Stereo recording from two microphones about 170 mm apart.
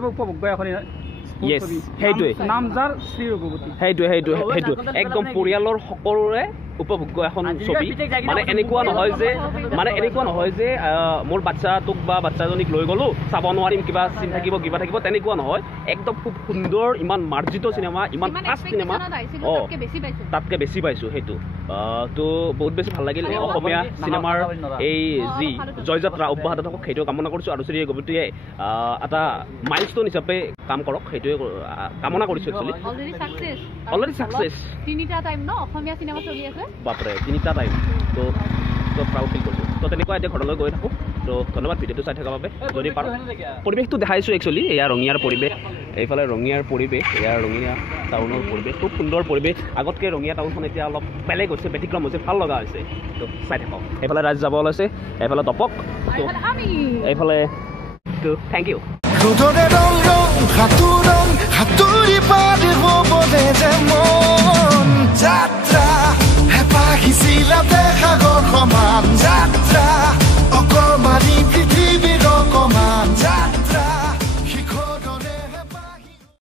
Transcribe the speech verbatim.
উপভোগ্য এখন Yes, সেইটোৱে নামজাৰ শ্ৰী ৰঘুপতি সেইটোৱে সেইটোৱে সেইটোৱে একদম পৰিয়ালৰ সকলোৰে উপভোগ্য এখন ছবি মানে এনেকুৱা নহয় যে মানে এনেকুৱা নহয় যে মোৰ বাচ্চাটোক বা বাচ্চাজনীক লৈ গ'লো চাব নোৱাৰিম কিবা চিন থাকিব কিবা থাকিব তেনেকুৱা নহয় একদম খুব সুন্দৰ ইমান মাৰ্জিত চিনেমা ইমান ফাষ্ট চিনেমা অঁ তাতকৈ বেছি পাইছোঁ সেইটো তো বহুত বেছি ভাল লাগিল অসমীয়া চিনেমাৰ এই যি জয়যাত্ৰা অব্যাহত থাকক সেইটো কামনা কৰিছোঁ আৰু শ্ৰী ৰঘুপতিয়ে এটা মাইলষ্টন হিচাপে কাম কৰক সেইটোৱে কামনা কৰিছোঁ actually already success already success তিনিটা টাইম ন অসমীয়া চিনেমা চলি আছে বাপৰে তিনিটা টাইম তো তো প্ৰাউড ফিল কৰিছোঁ তো তেনেকুৱা এতিয়া ঘৰলৈ গৈ থাকোঁ তো ধন্যবাদ ভিডিঅ'টো চাই থকাৰ বাবে যদি পাৰোঁ পৰিৱেশটো দেখাইছোঁ একচুৱেলি এয়া ৰঙিয়াৰ পৰিৱেশ এইফালে ৰঙিয়াৰ পৰিৱেশ এয়া ৰঙিয়া টাউনৰ পৰিৱেশ খুব সুন্দৰ পৰিৱেশ আগতকৈ ৰঙিয়া টাউনখন এতিয়া অলপ বেলেগ হৈছে ব্যতিক্ৰম হৈছে ভাল লগা হৈছে তো চাই থাকক এইফালে ৰাজ যাব ওলাইছে এইফালে দপক তো এইফালে তো থেংক ইউ খুদৰে ৰং ৰং হাতুৰ ৰং হাতুৰি পাৰ হ'বলে যে মন যাত্ৰা হেপাহিছিলা দেখাগৰ সমান যাত্ৰা অকমানি পৃথিৱীৰ অকমান যাত্ৰা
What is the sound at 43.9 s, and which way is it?
Speech, 5° left (ahead or behind).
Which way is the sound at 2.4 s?
15° right (ahead or behind).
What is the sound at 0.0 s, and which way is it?
Speech, 10° right (ahead or behind).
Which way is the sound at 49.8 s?
15° right (ahead or behind).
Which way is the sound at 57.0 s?
25° left (ahead or behind).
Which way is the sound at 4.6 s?
15° right (ahead or behind).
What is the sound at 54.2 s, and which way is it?
A man's voice, centre (ahead or behind).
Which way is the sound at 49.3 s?
35° right (ahead or behind).